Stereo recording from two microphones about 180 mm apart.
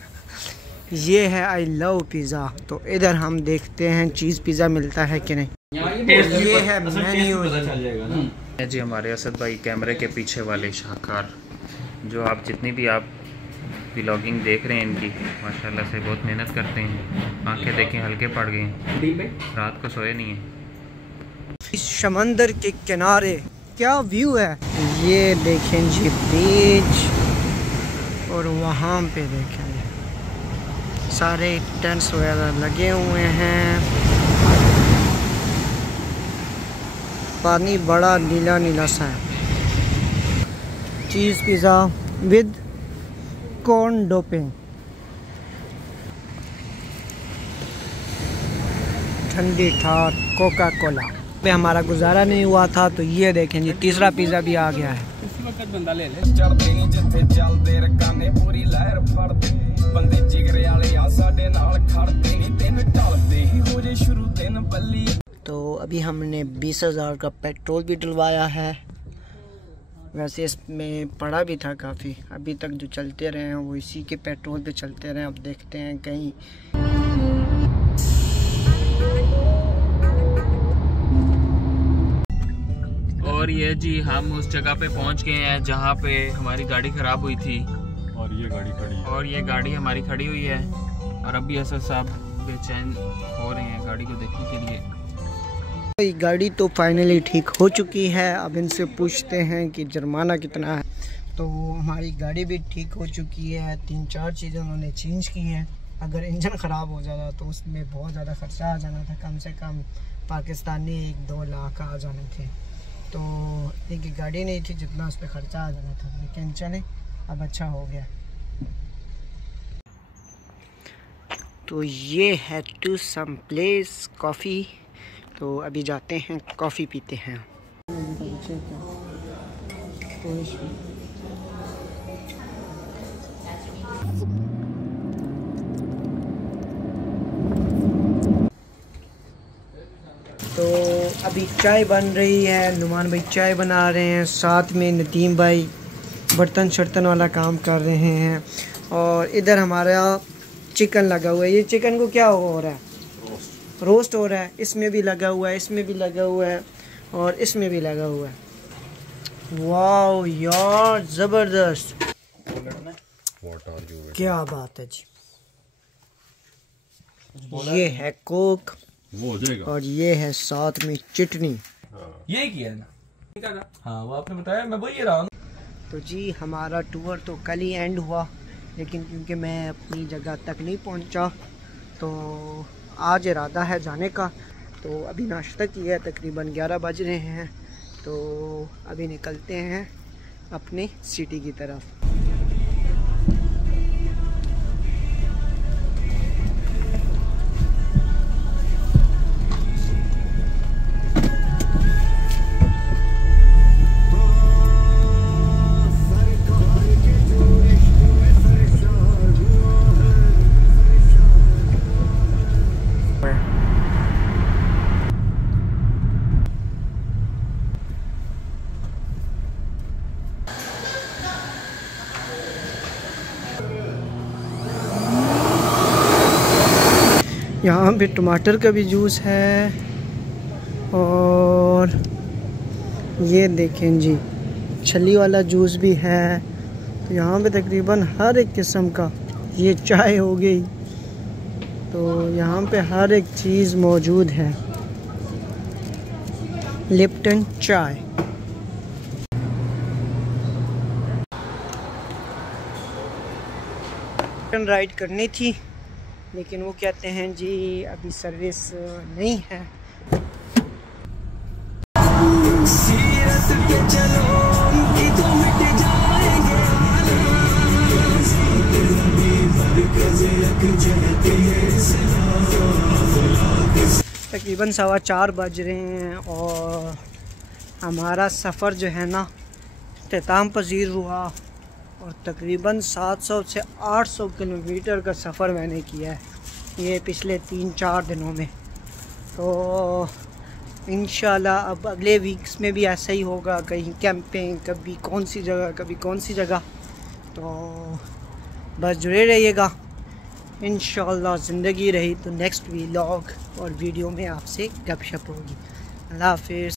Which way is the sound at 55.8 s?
20° right (ahead or behind).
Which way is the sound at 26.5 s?
10° right (ahead or behind).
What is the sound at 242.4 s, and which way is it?
Speech, 10° right (ahead or behind).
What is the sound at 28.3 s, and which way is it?
Speech, centre (ahead or behind).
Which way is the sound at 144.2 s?
15° right (ahead or behind).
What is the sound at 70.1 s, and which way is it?
Speech, centre (ahead or behind).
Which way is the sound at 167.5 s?
5° left (ahead or behind).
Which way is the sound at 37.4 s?
Centre (ahead or behind).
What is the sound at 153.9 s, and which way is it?
Speech, 10° right (ahead or behind).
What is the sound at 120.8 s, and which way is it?
Speech, 5° right (ahead or behind).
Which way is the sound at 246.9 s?
10° right (ahead or behind).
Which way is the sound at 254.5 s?
Centre (ahead or behind).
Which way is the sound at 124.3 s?
Centre (ahead or behind).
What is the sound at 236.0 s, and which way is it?
Speech, 15° right (ahead or behind).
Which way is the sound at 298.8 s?
5° left (ahead or behind).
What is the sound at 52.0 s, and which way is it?
Speech, 25° left (ahead or behind).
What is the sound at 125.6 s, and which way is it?
Speech, 5° right (ahead or behind).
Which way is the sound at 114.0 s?
Centre (ahead or behind).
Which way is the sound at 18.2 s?
Centre (ahead or behind).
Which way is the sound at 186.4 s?
5° right (ahead or behind).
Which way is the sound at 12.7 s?
10° left (ahead or behind).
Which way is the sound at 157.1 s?
5° left (ahead or behind).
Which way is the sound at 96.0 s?
10° right (ahead or behind).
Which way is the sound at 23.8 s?
20° right (ahead or behind).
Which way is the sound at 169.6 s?
25° left (ahead or behind).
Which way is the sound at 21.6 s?
5° right (ahead or behind).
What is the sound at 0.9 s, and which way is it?
A man's voice, centre (ahead or behind).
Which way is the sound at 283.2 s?
Centre (ahead or behind).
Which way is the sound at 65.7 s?
30° right (ahead or behind).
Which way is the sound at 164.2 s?
20° left (ahead or behind).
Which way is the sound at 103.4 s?
5° left (ahead or behind).